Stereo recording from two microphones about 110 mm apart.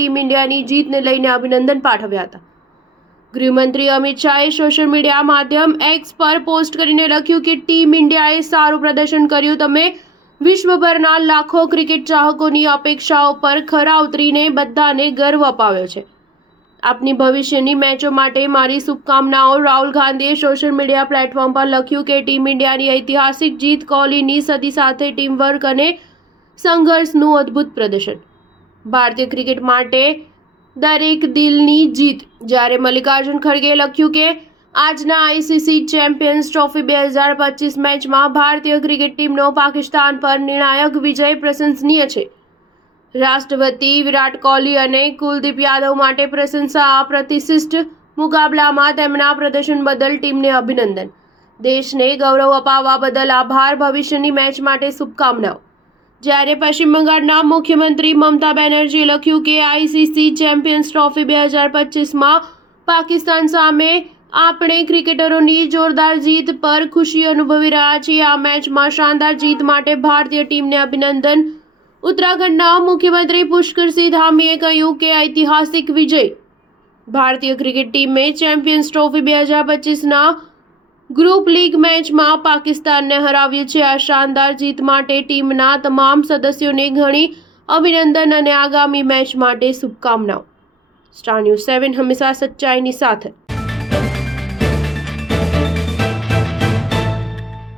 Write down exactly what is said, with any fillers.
Team ઇન્ડિયાની જીતને લઈને અભિનંદન પાઠવ્યા હતા. ગૃહમંત્રી અમિત શાહે સોશિયલ મીડિયા માધ્યમ એક્સ પર પોસ્ટ કરીને લખ્યું કે ટીમ ઇન્ડિયાએ સારું પ્રદર્શન કર્યું. તમે વિશ્વભરના લાખો ક્રિકેટ ચાહકોની અપેક્ષાઓ પર ખરા ઉતરીને બધાને ગર્વ અપાવ્યો છે. આપની ભવિષ્યની મેચો માટે મારી શુભકામનાઓ. રાહુલ ગાંધીએ સોશિયલ મીડિયા પ્લેટફોર્મ પર લખ્યું કે ટીમ ઇન્ડિયાની ઐતિહાસિક જીત, કોહલીની સદી સાથે ટીમવર્ક અને સંઘર્ષનું અદ્ભુત પ્રદર્શન. ભારતીય ક્રિકેટ માટે દરેક દિલની જીત. જ્યારે મલ્લિકાર્જુન ખડગે લખ્યું કે આજના આઈસીસી ચેમ્પિયન્સ ટ્રોફી બે હજાર પચીસ મેચમાં ભારતીય ક્રિકેટ ટીમનો પાકિસ્તાન પર નિર્ણાયક વિજય પ્રશંસનીય છે. રાષ્ટ્રપતિ વિરાટ કોહલી અને કુલદીપ યાદવ માટે પ્રશંસા. આ પ્રતિષ્ઠિત મુકાબલામાં તેમના પ્રદર્શન બદલ ટીમને અભિનંદન. દેશને ગૌરવ અપાવવા બદલ આભાર. ભવિષ્યની મેચ માટે શુભકામનાઓ. જ્યારે પશ્ચિમ બંગાળના મુખ્યમંત્રી મમતા બેનર્જીએ લખ્યું કે આઈસીસી ચેમ્પિયન્સ ટ્રોફી બે હજાર પચીસમાં પાકિસ્તાન સામે આપણે ક્રિકેટરોની જોરદાર જીત પર ખુશી અનુભવી રહ્યા છીએ. આ મેચમાં શાનદાર જીત માટે ભારતીય ટીમને અભિનંદન. ઉત્તરાખંડના મુખ્યમંત્રી પુષ્કરસિંહ ધામીએ કહ્યું કે ઐતિહાસિક વિજય. ભારતીય ક્રિકેટ ટીમે ચેમ્પિયન્સ ટ્રોફી બે હજાર પચીસના ગ્રુપ લીગ મેચમાં પાકિસ્તાનને હરાવ્યું છે. આ શાનદાર જીત માટે ટીમના તમામ સદસ્યોને ઘણી અભિનંદન અને આગામી મેચ માટે શુભકામનાઓ. સ્ટાર ન્યૂઝ સેવન હંમેશા સચ્ચાઈની સાથે.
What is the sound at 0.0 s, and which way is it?
Speech, 30° right (ahead or behind).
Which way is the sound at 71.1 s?
45° right (ahead or behind).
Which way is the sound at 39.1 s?
30° right (ahead or behind).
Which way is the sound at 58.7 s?
55° right (ahead or behind).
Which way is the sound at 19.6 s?
35° right (ahead or behind).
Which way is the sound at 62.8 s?
40° right (ahead or behind).